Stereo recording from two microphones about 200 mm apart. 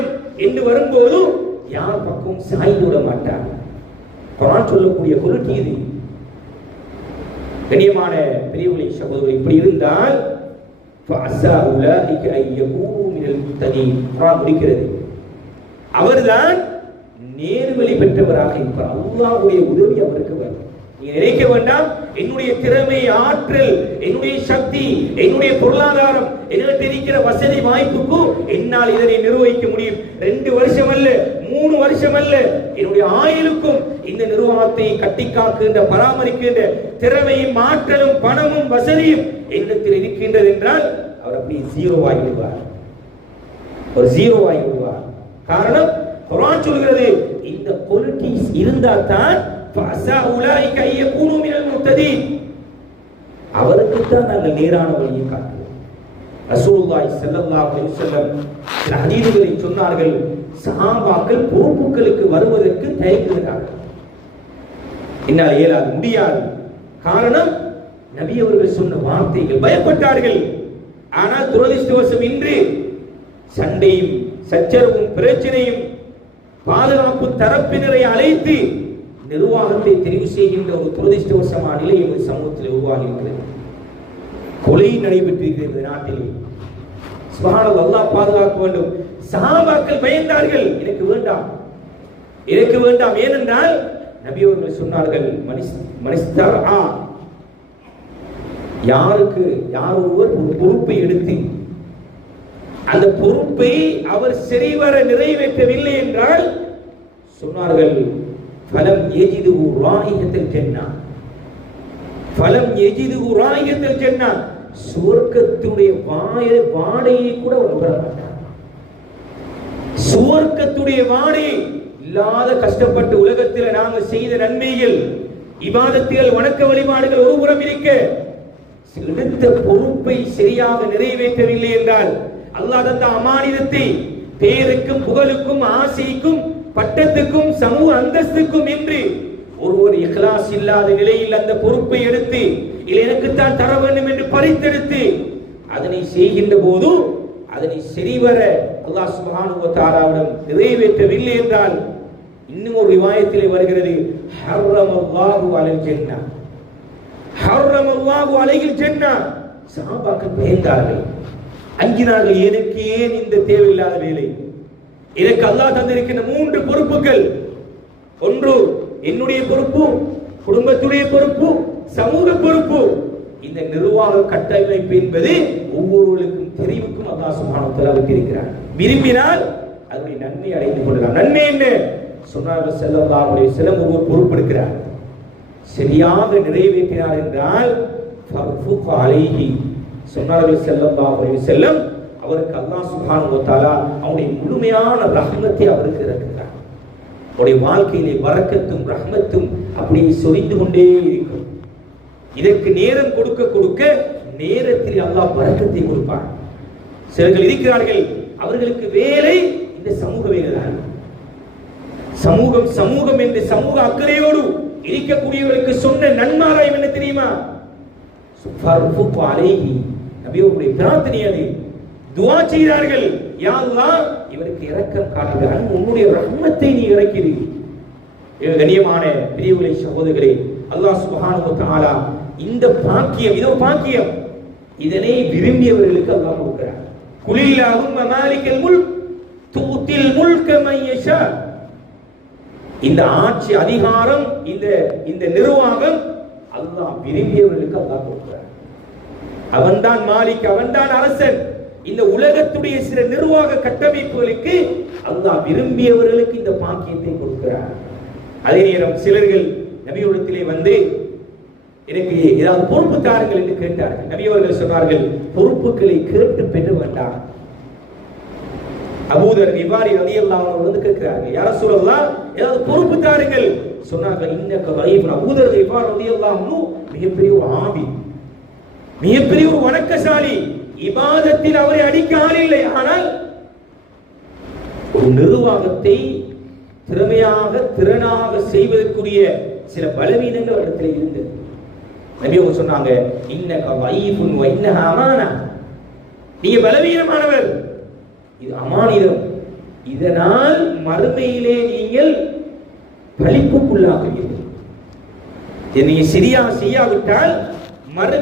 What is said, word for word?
என்று வரும்போது யார் பக்கம் சாய்ந்து விட மாட்டார். குர்ஆன் சொல்லக்கூடிய கொள்கை இது. கண்ணியமான பெரியவர்களே சகோதரர்களே, இப்படி இருந்தால் அவர்தான் நேர்வழி பெற்றவராக இருப்பார். அல்லாஹ்வுடைய உதவி அவருக்கு வரும். நீங்க நினைக்க வேண்டாம் என்னுடைய திறமை, ஆற்றல், என்னுடைய சக்தி, என்னுடைய பொருளாதாரம், என்னிடம் இருக்கிற வசதி வாய்ப்புக்கு என்னால் இதனை நிர்வகிக்க முடியும். ரெண்டு வருஷம் அல்ல, மூணு வருஷம் அல்ல, என்னுடைய ஆயுளுக்கும் இந்த நிர்வாகத்தை கட்டி காக்கின்ற பராமரிக்கின்ற திறமையும் ஆற்றலும் பணமும் வசதியும் என்னிடத்தில் இருக்கின்றது என்றால் அவர் அப்படி ஜீரோவாகி விடுவார். ஒரு ஜீரோவாகி விடுவார். காரணம் குர்ஆன் சொல்கிறது இந்த குவாலிட்டிஸ் இருந்தால் தான் அவருக்குத்தான் நாங்கள் நேரான வழியை காட்டுவோம். ரசூலுல்லாஹி ஸல்லல்லாஹு அலைஹி வஸல்லம் சில ஹதீஸ்களை சொன்னார்கள். சஹாபாக்கள் பொறுப்புகளுக்கு வருவதற்கு தயங்குகிறார்கள். என்னால் இயலாது, முடியாது. காரணம் நபி அவர்கள் சொன்ன வார்த்தைகள், பயப்பட்டார்கள். ஆனால் துரதிர்ஷ்டவசம் இன்று சண்டையும் சச்சரவும் பிரச்சனையும் பாதுகாப்பு தரப்பினரை அழைத்து நிர்வாகத்தை தெரிவு செய்கின்ற ஒரு துரதிர்ஷ்டவசமான நிலை எமது சமூகத்தில் உருவாகி இருக்கிறது. கொலை நடைபெற்றிருக்கிறது நாட்டில். சுப்ஹானல்லாஹ், அல்லாஹ் பாதுகாக்க வேண்டும். சஹாபாக்கள் பயந்தார்கள். எனக்கு வேண்டாம், எனக்கு வேண்டாம். ஏனென்றால் நபி அவர்கள் சொன்னார்கள், மனிஸ்தர்ஆ, யாருக்கு யார் ஒருவர் ஒரு பொறுப்பை எடுத்து அந்த பொறுப்பை அவர் சரிவர நிறைவேற்றவில்லை என்றால் சொன்னார்கள், ஃபலம் யஜிதுஹு ராயிஹத்தல் ஜன்னah, ஃபலம் யஜிதுஹு ராயிஹத்தல் ஜன்னah, சுவர்க்கத்துடைய வாடையை கூட அவர் பெற மாட்டார். சுவர்க்கத்துடைய வாடையை இல்லாத கஷ்டப்பட்டு உலகத்தில் நாங்கள் செய்த நன்மைகள், இபாதத்துகள், வணக்க வழிபாடுகள் ஒரு புறம் இருக்க, எடுத்த பொறுப்பை சரியாக நிறைவேற்றவில்லை என்றால், அல்லாஹ் தந்த அமானிதத்தை பேருக்கும் புகழுக்கும் ஆசைக்கும் பட்டத்துக்கும் சமூக அந்தஸ்துக்கும் என்று ஒருவர் இக்லாஸ் இல்லாத நிலையில் அந்த பொறுப்பை எடுத்து இல்லை எனக்குத்தான் தர வேண்டும் என்று பறித்தெடுத்து அதனை செய்கின்ற போது அதனை சரிவர அல்லாஹ் சுப்ஹானஹு வ தஆலாவிடம் நிறைவேற்றவில்லை என்றால், இன்னும் ஒரு ரிவாயத்திலே வருகிறது, ஹர்ரமல்லாஹு அலைல் ஜன்னah, ஹர்ரமல்லாஹு அலைல் ஜன்னah. சஹாபாக்கள் பயந்தார்கள், அஞ்சினார்கள். எனக்கு ஏன் இந்த தேவையில்லாத வேலை? எனக்கு அல்லாஹ் தந்திருக்கின்ற மூன்று பொறுப்புகள். ஒன்று என்னுடைய பொறுப்பு, குடும்பத்துடைய பொறுப்பு, சமூக பொறுப்பு. இந்த நிர்வாக கட்டமைப்பு என்பது ஒவ்வொருவருக்கும் தெரிவுக்கும் அல்லாஹ் சுப்ஹானஹு வ தஆலா இருக்கிறார். விரும்பினால் அதனுடைய நன்மை அடைந்து கொள்ளலாம். நன்மை என்ன சொன்னார்கள் ஸல்லல்லாஹு அலைஹி வஸல்லம், ஒவ்வொரு பொறுப்பு இருக்கிறார், சரியாக நிறைவேற்றினார் என்றால் ஃபர்ஃபுக் அலைஹி சொன்னார்கள் ஸல்லல்லாஹு அலைஹி வஸல்லம், அவருக்கு அல்லாஹ் சுப்ஹானஹு வ தஆலா அவருடைய முழுமையான ரஹ்மத்தை அவருக்கு இறக்குகிறார். அவருடைய வாழ்க்கையிலே பரக்கத்தும் ரஹ்மத்தும் அப்படியே சொரிந்து கொண்டே இருக்கும். இதற்கு நேரம் கொடுக்க கொடுக்க நேரத்தில் அல்லாஹ் பரக்கத்தை கொடுப்பார். சிலர்கள் இருக்கிறார்கள், அவர்களுக்கு வேலை இந்த சமூக வேலை தான். சமூகம் சமூகம் என்று சமூக அக்கறையோடு இருக்கக்கூடியவர்களுக்கு சொன்ன நன்மாராயம் என்ன தெரியுமா? ஃபர்ஃபுக் அலைஹி, நபியுடைய பிரார்த்தனை அது. துஆ செய்கிறார்கள், யா அல்லாஹ் இவருக்கு இரக்கம் காட்டுகிறான், உன்னுடைய ரஹ்மத்தை நீ இறக்கிடு. கண்ணியமான பிரியவுகளை சகோதரர்களே, அல்லாஹ் சுப்ஹானஹு வ தஆலா இந்த பாக்கியம், இதோ பாக்கியம், இதனை விரும்பியவர்களுக்கு அல்லாஹ் கொடுக்கிறார். குலில்லாஹும்ம மாலிகல் முல்க் துத்தில் முல்க மன் யஷா. இந்த ஆட்சி அதிகாரம், இந்த இந்த நிர்வாகம் அல்லாஹ் விரும்பியவர்களுக்கு அல்லாஹ் கொடுக்கிறார். அவன்தான் மாலிக், அவன்தான் அரசன். இந்த உலகத்துடைய சில நிர்வாக கட்டமைப்புகளுக்கு அல்லாஹ் விரும்பியவர்களுக்கு இந்த பாக்கியத்தை கொடுக்கிறார். அதே நேரம் சிலர்கள் நபியிடத்திலே வந்து எனக்கு ஏதாவது பொறுப்பு தாருங்கள் என்று கேட்டார்கள். நபி அவர்கள் சொன்னார்கள், பொறுப்புகளை கேட்டு பெற்று வேண்டாம். அபூதர் இவ்வாறு ரலியல்லாஹு அன்ஹு வந்து கேட்கிறார்கள், யா ரசூலல்லாஹ் ஏதாவது பொறுப்பு தாருங்கள். சொன்னார்கள், இன்னக தைஃப். அபூதர் இவ்வாறு ரலியல்லாஹு அன்ஹு மிகப்பெரிய ஒரு ஆபி, மிகப்பெரிய ஒரு வணக்கசாலி. இபாதத்தில் அவரை அடிக்க ஆள் இல்லை, ஆனால் ஒரு நிர்வாகத்தை திறமையாக திறனாக செய்வதற்குரிய சில பலவீனங்கள் இடத்தில் இருந்தது. நபி அவங்க சொன்னாங்க, இன்னக தைஃபுன் வ இன்னஹா அமானா. நீங்க பலவீனமானவர், இது அமானிதம், இதனால் மறுமையிலே நீங்கள் பழிப்புக்குள்ளாகுவீர்கள். நீங்க சரியா செய்யாவிட்டால் மறு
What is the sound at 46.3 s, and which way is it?
Speech, 50° right (ahead or behind).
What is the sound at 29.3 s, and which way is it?
Speech, 50° right (ahead or behind).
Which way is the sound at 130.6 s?
55° right (ahead or behind).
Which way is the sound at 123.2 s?
55° right (ahead or behind).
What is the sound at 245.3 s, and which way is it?
A man's voice, 50° right (ahead or behind).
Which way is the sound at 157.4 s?
50° right (ahead or behind).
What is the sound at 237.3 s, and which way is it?
A man's voice, 50° right (ahead or behind).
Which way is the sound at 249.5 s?
50° right (ahead or behind).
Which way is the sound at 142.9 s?
50° right (ahead or behind).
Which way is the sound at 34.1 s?
50° right (ahead or behind).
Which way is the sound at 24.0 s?
50° right (ahead or behind).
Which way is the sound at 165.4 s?
50° right (ahead or behind).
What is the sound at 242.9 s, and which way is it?
A man's voice, 50° right (ahead or behind).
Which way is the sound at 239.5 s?
45° right (ahead or behind).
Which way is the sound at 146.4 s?
50° right (ahead or behind).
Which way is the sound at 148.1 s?
50° right (ahead or behind).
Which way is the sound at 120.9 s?
50° right (ahead or behind).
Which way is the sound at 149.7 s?
50° right (ahead or behind).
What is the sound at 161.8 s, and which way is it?
Speech, 50° right (ahead or behind).